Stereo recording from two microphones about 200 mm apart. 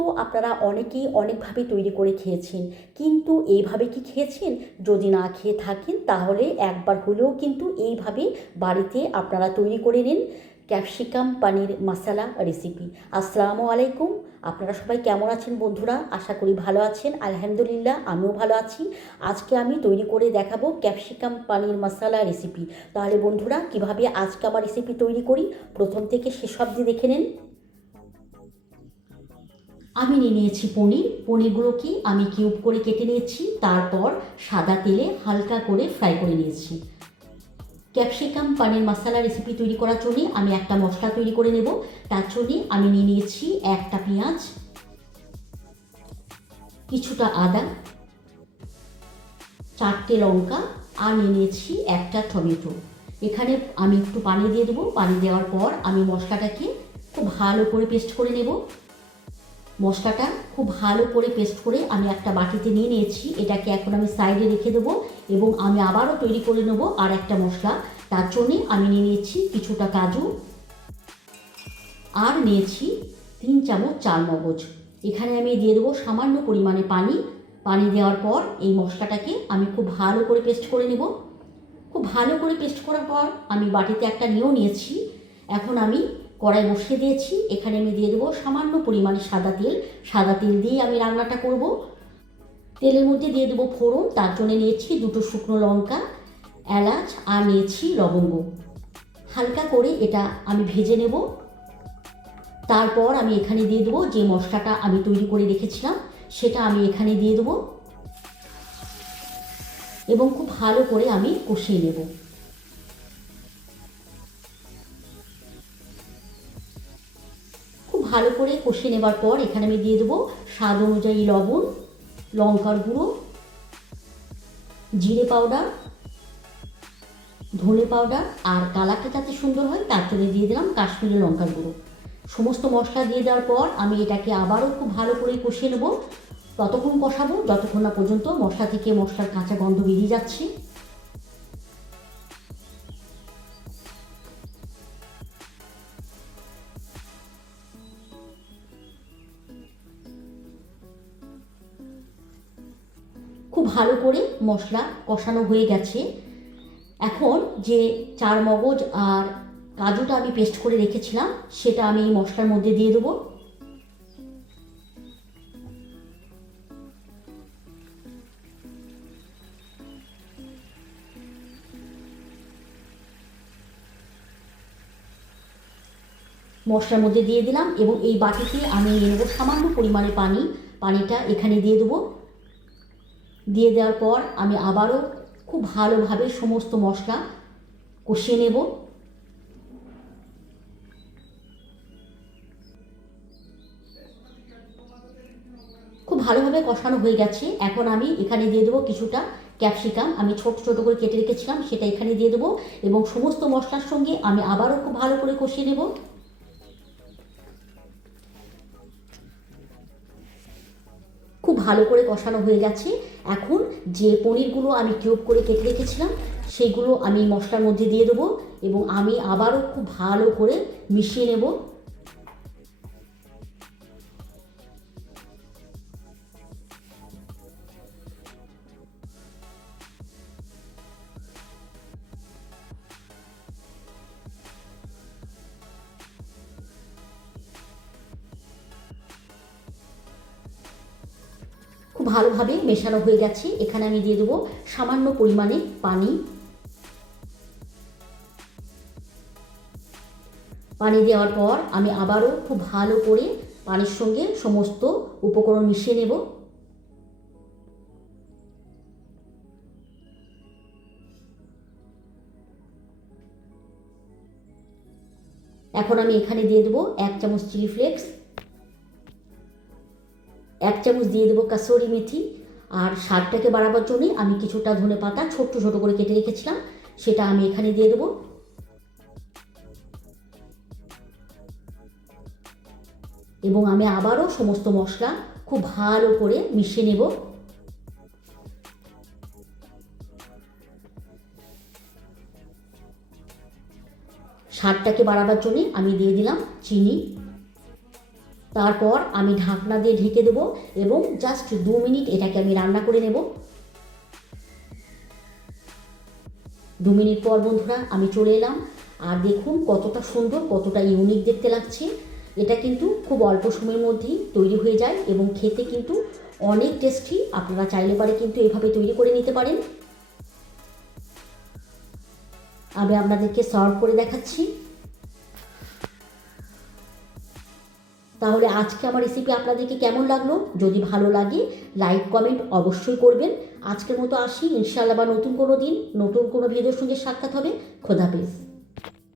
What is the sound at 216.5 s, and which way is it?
A woman's voice, 20° right (ahead or behind).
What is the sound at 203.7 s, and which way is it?
A woman's voice, 25° right (ahead or behind).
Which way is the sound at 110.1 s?
25° right (ahead or behind).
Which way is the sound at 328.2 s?
20° right (ahead or behind).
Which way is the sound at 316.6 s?
20° right (ahead or behind).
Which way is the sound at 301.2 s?
20° right (ahead or behind).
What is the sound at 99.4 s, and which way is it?
A woman's voice, 25° right (ahead or behind).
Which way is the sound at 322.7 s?
20° right (ahead or behind).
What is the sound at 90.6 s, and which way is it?
A woman's voice, 25° right (ahead or behind).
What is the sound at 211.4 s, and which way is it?
A woman's voice, 15° right (ahead or behind).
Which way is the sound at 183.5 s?
20° right (ahead or behind).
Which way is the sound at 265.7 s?
20° right (ahead or behind).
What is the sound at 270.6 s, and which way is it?
A woman's voice, 20° right (ahead or behind).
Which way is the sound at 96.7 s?
20° right (ahead or behind).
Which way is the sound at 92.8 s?
20° right (ahead or behind).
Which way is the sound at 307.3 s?
20° right (ahead or behind).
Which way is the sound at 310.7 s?
20° right (ahead or behind).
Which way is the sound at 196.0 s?
20° right (ahead or behind).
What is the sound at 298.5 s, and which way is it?
A woman's voice, 20° right (ahead or behind).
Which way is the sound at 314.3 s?
20° right (ahead or behind).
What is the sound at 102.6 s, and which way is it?
A woman's voice, 20° right (ahead or behind).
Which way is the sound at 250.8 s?
20° right (ahead or behind).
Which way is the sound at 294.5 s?
20° right (ahead or behind).